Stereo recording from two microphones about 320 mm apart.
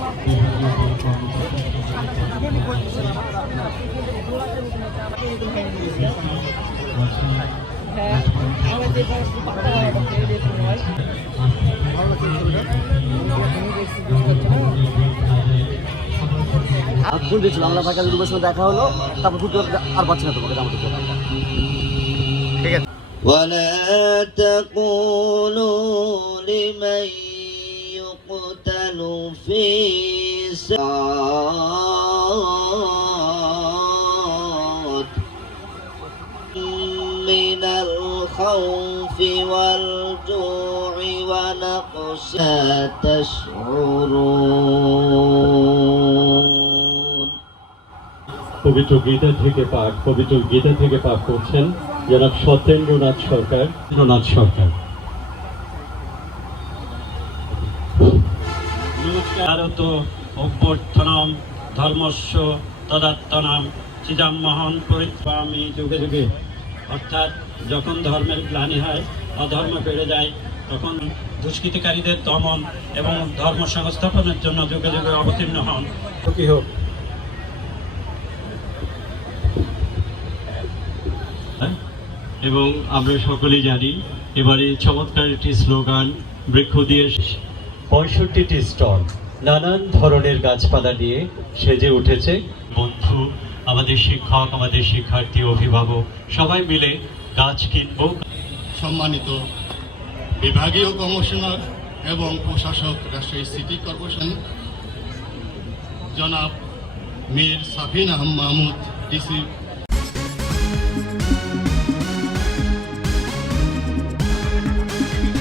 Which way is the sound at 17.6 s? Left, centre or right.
Centre.